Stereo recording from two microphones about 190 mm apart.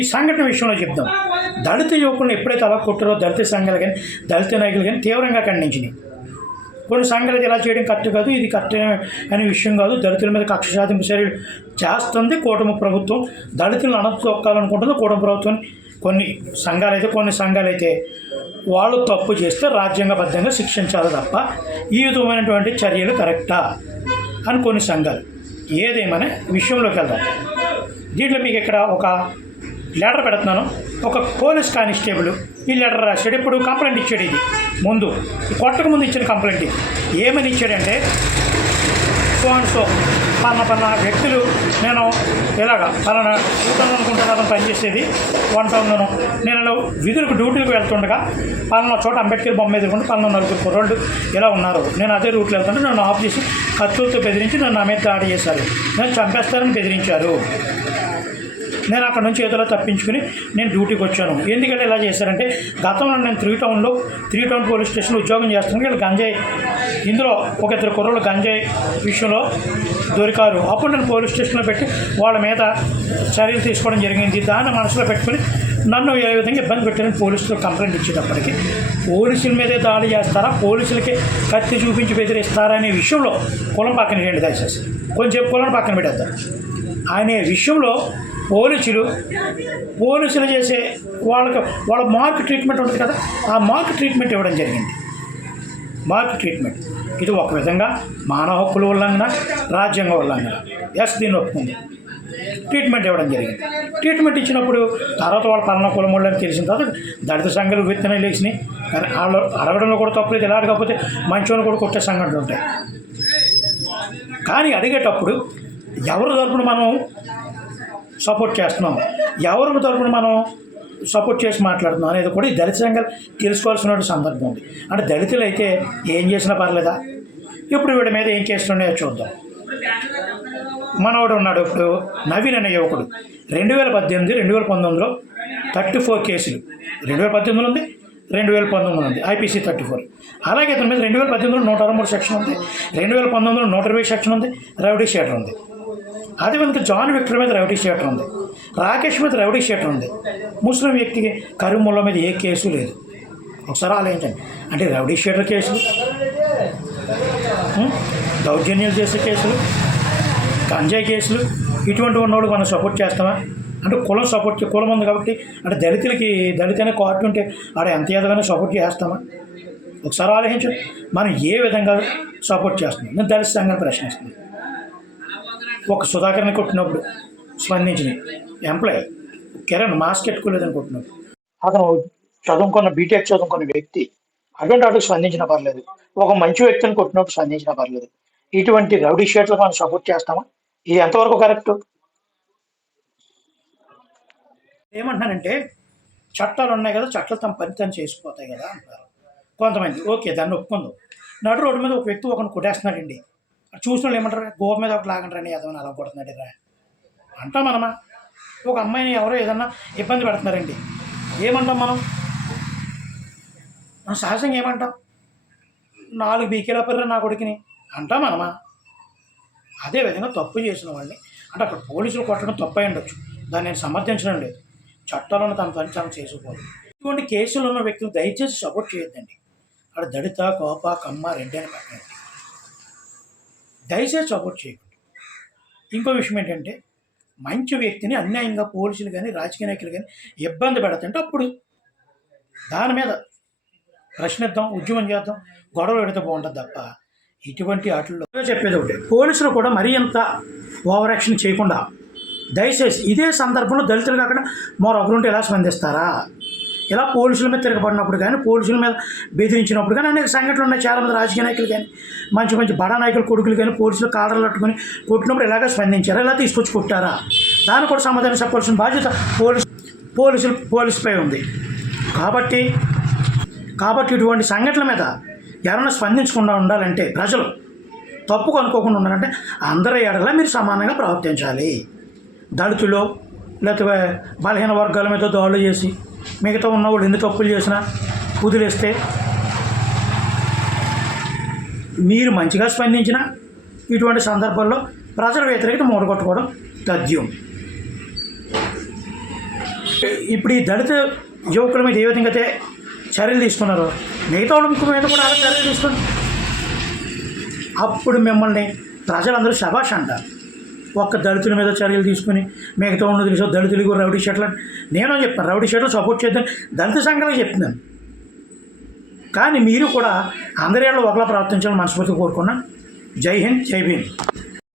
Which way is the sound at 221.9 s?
10° left (ahead or behind).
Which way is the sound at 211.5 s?
15° left (ahead or behind).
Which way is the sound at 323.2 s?
10° left (ahead or behind).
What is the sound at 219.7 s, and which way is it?
Speech, 5° left (ahead or behind).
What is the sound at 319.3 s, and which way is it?
A man's voice, 10° left (ahead or behind).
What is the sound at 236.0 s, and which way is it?
Speech, 10° left (ahead or behind).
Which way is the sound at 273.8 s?
10° left (ahead or behind).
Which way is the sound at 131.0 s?
10° left (ahead or behind).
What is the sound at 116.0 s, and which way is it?
A man's voice, 10° left (ahead or behind).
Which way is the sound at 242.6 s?
5° left (ahead or behind).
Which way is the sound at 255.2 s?
10° left (ahead or behind).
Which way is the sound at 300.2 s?
15° left (ahead or behind).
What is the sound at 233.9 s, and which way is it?
Speech, 10° left (ahead or behind).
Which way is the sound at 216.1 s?
5° left (ahead or behind).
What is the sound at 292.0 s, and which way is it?
A woman's voice, 10° left (ahead or behind).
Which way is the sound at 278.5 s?
10° left (ahead or behind).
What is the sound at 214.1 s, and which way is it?
Speech, 5° left (ahead or behind).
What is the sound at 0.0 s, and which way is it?
A man's voice, 10° left (ahead or behind).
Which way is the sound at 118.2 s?
10° left (ahead or behind).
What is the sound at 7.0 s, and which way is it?
A man's voice, 10° left (ahead or behind).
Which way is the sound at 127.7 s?
10° left (ahead or behind).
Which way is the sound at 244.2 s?
5° left (ahead or behind).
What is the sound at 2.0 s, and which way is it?
A man's voice, 10° left (ahead or behind).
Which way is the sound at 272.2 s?
10° left (ahead or behind).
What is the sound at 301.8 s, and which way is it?
A man's voice, 10° left (ahead or behind).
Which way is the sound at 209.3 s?
5° left (ahead or behind).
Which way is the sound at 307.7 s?
10° left (ahead or behind).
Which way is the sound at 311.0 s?
10° left (ahead or behind).